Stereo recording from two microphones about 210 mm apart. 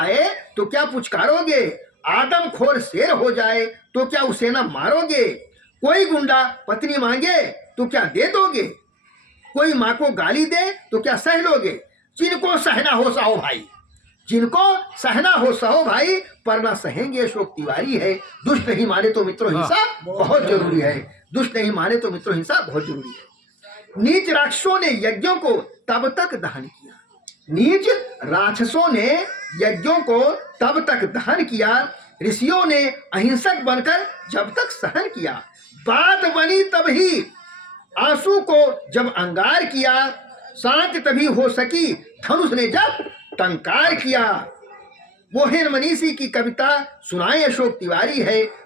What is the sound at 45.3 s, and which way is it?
Speech, 5° left (ahead or behind).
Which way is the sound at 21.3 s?
5° left (ahead or behind).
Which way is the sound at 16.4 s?
5° left (ahead or behind).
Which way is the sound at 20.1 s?
15° right (ahead or behind).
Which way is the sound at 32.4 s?
5° left (ahead or behind).